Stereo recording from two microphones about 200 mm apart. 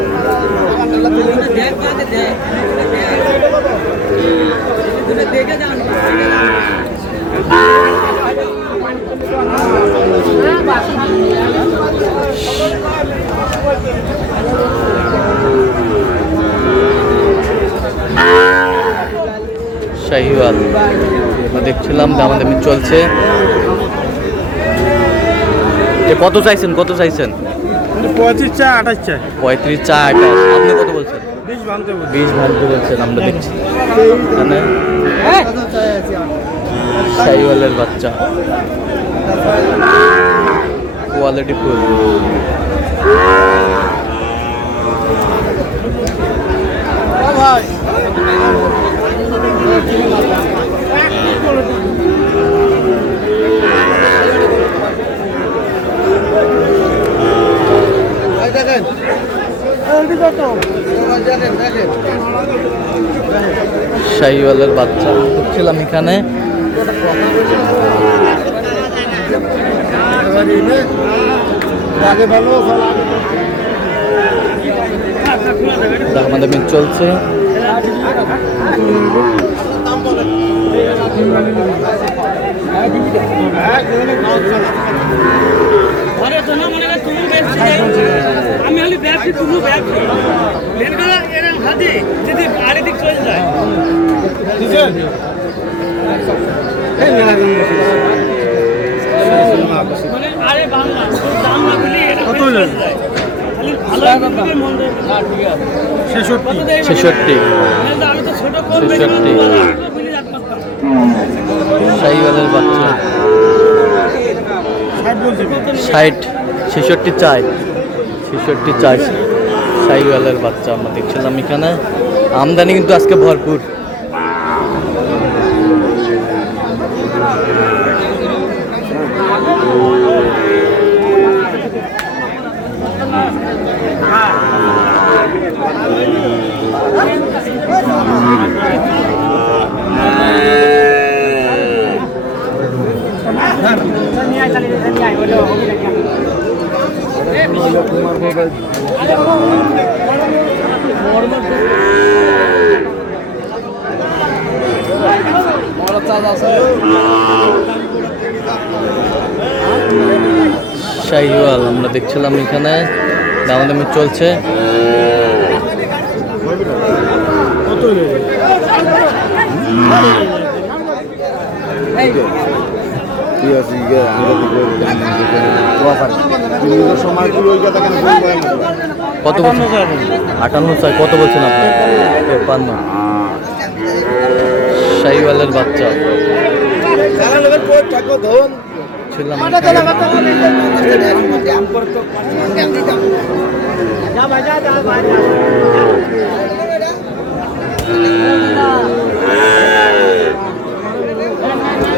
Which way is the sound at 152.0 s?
50° right (ahead or behind).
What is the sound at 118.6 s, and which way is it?
A man's voice, 5° right (ahead or behind).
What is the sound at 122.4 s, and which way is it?
A man's voice, centre (ahead or behind).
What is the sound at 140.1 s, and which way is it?
Moo, 55° right (ahead or behind).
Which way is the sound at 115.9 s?
Centre (ahead or behind).